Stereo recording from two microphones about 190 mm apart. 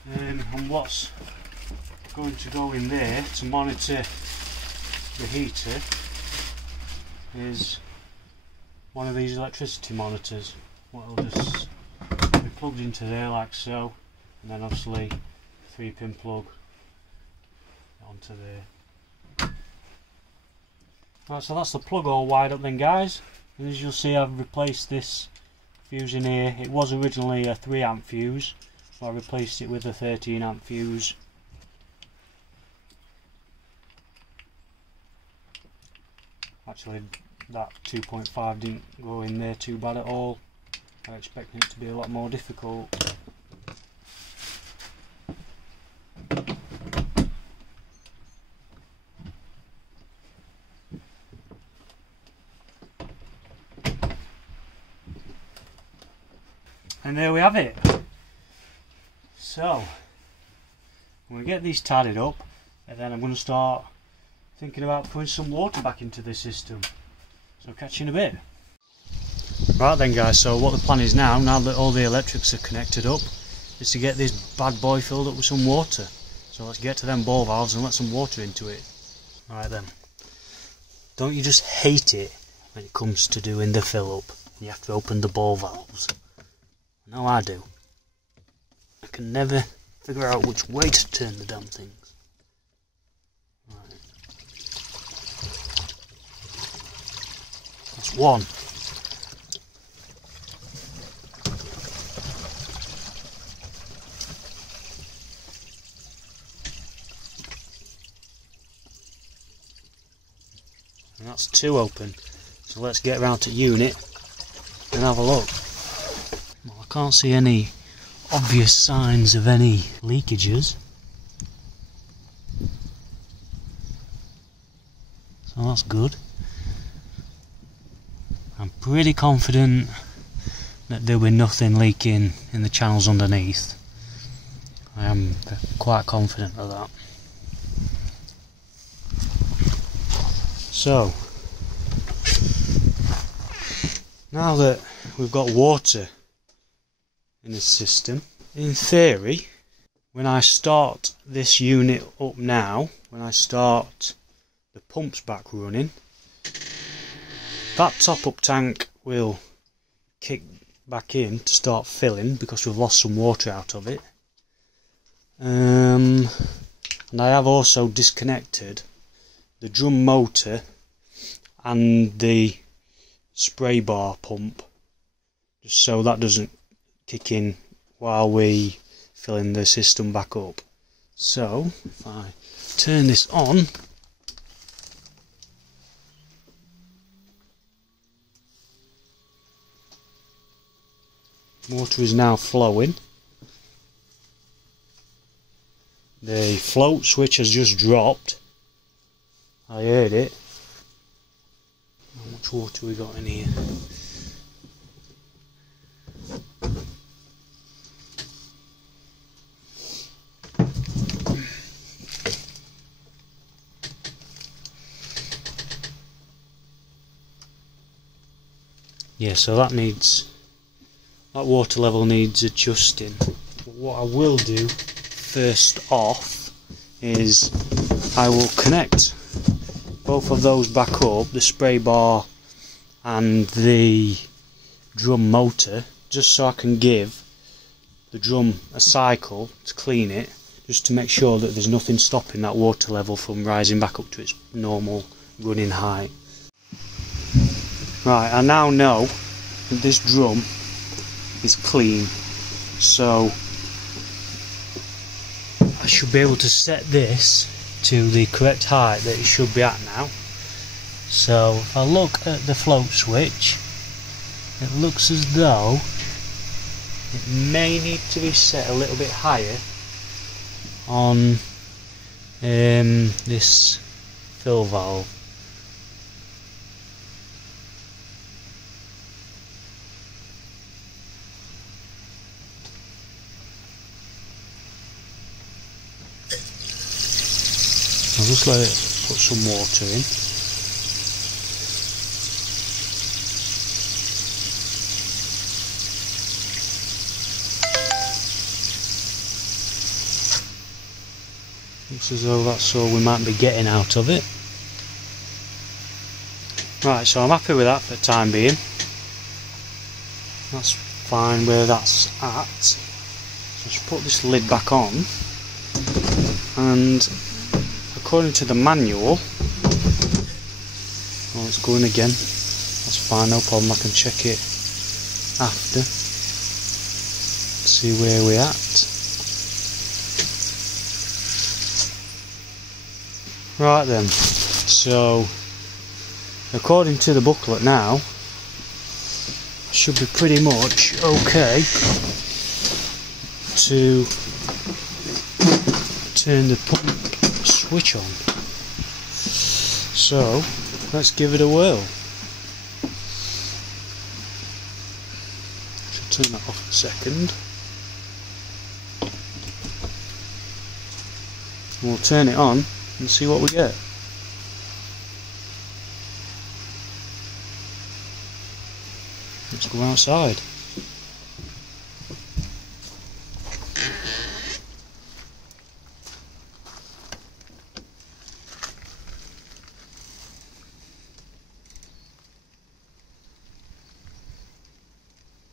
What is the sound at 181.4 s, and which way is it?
Speech, 15° left (ahead or behind).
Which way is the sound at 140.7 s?
25° left (ahead or behind).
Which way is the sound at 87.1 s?
15° right (ahead or behind).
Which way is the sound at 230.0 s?
15° left (ahead or behind).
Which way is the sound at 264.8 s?
20° left (ahead or behind).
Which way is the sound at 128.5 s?
Centre (ahead or behind).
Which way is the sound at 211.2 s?
20° left (ahead or behind).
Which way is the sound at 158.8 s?
5° left (ahead or behind).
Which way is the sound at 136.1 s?
20° left (ahead or behind).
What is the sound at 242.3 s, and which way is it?
Speech, centre (ahead or behind).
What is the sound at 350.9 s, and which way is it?
Speech, 15° left (ahead or behind).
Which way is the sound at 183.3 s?
55° left (ahead or behind).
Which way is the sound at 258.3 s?
35° left (ahead or behind).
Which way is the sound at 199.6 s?
20° left (ahead or behind).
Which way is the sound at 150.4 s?
5° right (ahead or behind).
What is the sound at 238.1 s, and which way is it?
Speech, 25° left (ahead or behind).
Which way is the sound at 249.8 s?
20° left (ahead or behind).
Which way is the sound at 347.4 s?
45° left (ahead or behind).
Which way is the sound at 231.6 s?
15° left (ahead or behind).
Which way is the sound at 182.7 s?
40° left (ahead or behind).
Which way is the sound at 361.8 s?
15° left (ahead or behind).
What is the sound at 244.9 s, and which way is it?
Speech, 10° right (ahead or behind).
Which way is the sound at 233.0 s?
Centre (ahead or behind).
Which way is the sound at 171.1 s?
10° right (ahead or behind).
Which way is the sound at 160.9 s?
10° left (ahead or behind).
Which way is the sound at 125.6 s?
20° left (ahead or behind).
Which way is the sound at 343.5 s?
20° left (ahead or behind).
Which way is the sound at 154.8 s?
5° left (ahead or behind).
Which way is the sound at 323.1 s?
Centre (ahead or behind).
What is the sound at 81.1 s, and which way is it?
Speech, 15° right (ahead or behind).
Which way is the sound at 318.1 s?
Centre (ahead or behind).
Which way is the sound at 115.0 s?
20° right (ahead or behind).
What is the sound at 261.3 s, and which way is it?
Speech, 25° left (ahead or behind).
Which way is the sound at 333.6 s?
10° left (ahead or behind).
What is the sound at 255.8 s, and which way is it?
Speech, 55° left (ahead or behind).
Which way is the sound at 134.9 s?
10° left (ahead or behind).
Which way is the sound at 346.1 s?
40° left (ahead or behind).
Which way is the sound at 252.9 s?
20° left (ahead or behind).